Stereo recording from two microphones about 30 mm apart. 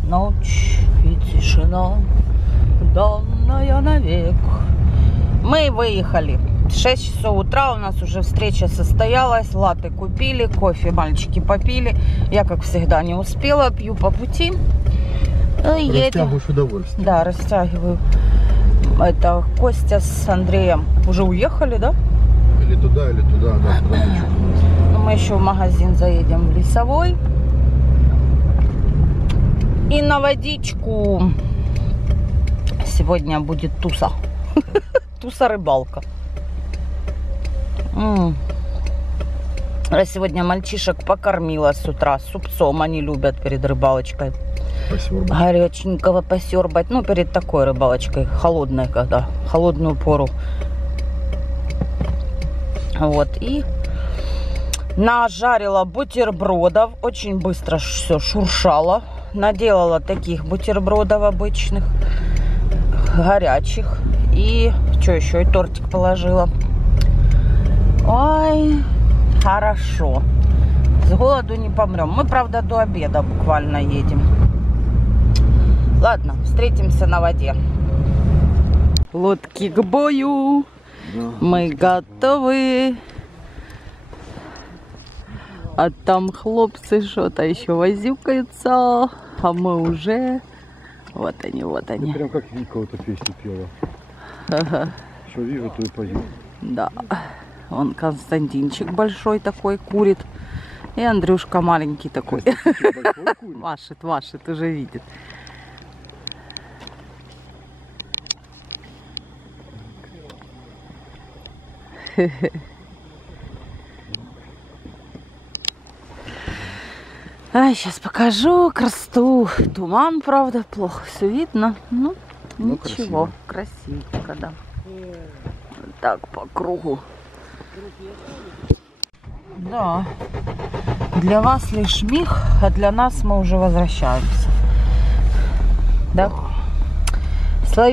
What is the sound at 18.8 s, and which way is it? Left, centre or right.
Speech, centre.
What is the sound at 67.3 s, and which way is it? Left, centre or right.
Vehicle, left.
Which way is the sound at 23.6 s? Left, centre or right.
Centre.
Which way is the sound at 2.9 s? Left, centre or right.
Centre.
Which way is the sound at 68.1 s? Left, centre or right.
Left.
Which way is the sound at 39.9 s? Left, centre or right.
Centre.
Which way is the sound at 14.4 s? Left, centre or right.
Centre.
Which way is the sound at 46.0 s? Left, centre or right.
Centre.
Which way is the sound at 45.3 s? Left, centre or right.
Centre.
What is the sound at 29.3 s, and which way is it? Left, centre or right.
Speech, centre.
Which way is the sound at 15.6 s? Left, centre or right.
Centre.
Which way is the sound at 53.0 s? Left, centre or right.
Centre.